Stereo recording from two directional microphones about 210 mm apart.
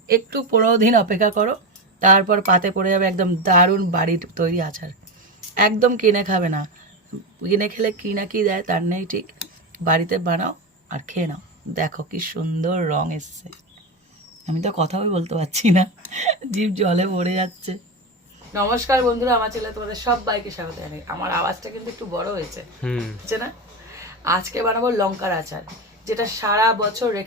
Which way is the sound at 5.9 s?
40° right (ahead or behind).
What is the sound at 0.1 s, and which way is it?
Speech, 45° right (ahead or behind).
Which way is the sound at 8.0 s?
40° right (ahead or behind).